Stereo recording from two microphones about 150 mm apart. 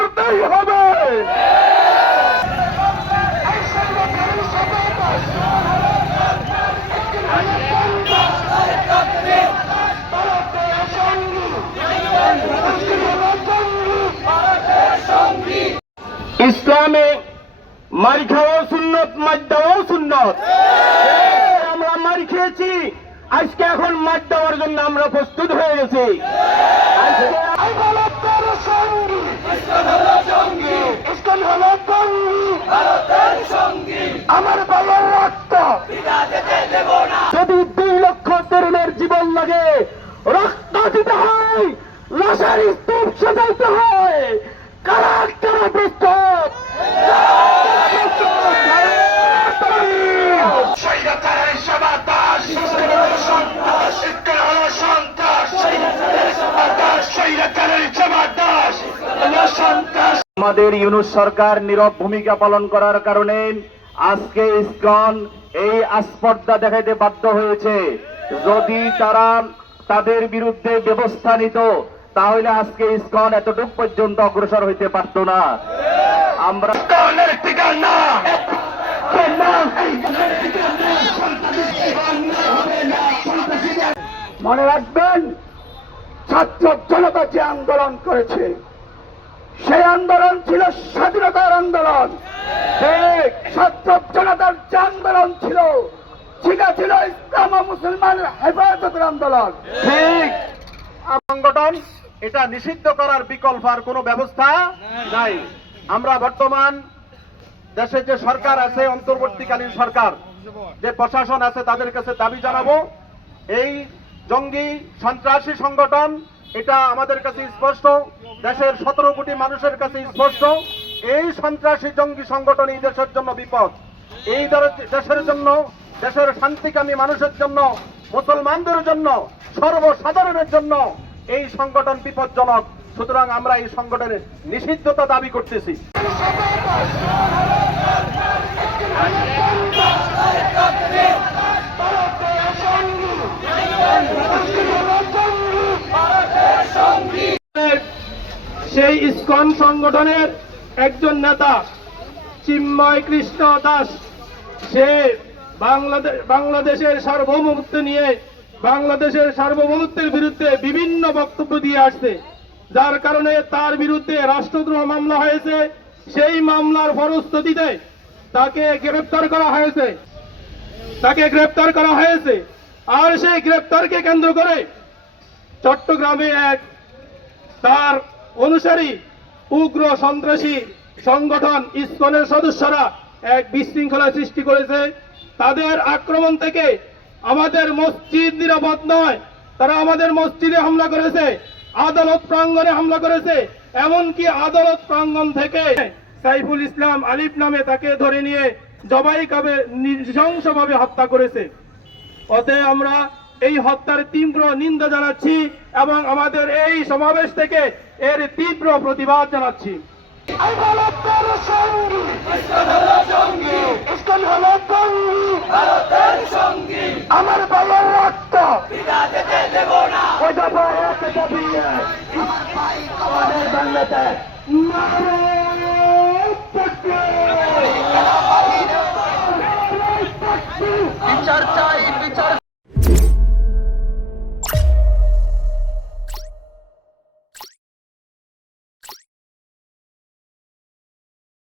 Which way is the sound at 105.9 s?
15° left (ahead or behind).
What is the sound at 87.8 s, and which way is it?
A man's voice, 10° left (ahead or behind).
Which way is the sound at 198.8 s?
55° left (ahead or behind).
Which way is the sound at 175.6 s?
30° left (ahead or behind).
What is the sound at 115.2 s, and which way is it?
Speech, 30° left (ahead or behind).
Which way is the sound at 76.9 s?
20° right (ahead or behind).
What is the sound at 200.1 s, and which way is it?
A man's voice, 90° left.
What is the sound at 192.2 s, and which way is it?
A man's voice, 50° left (ahead or behind).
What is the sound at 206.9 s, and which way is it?
A man's voice, 45° left (ahead or behind).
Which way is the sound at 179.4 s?
40° left (ahead or behind).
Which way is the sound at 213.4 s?
40° right (ahead or behind).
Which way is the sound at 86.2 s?
15° left (ahead or behind).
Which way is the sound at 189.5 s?
40° left (ahead or behind).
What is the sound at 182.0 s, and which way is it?
A man's voice, 35° left (ahead or behind).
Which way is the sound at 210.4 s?
35° right (ahead or behind).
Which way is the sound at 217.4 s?
25° right (ahead or behind).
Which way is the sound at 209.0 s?
15° left (ahead or behind).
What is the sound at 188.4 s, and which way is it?
A man's voice, 25° left (ahead or behind).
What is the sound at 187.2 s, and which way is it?
A man's voice, 55° left (ahead or behind).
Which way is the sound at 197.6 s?
80° left.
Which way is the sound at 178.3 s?
55° left (ahead or behind).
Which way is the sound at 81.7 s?
75° right (ahead or behind).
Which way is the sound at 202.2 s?
85° left.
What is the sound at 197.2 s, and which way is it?
A man's voice, 70° left (ahead or behind).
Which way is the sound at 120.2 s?
15° left (ahead or behind).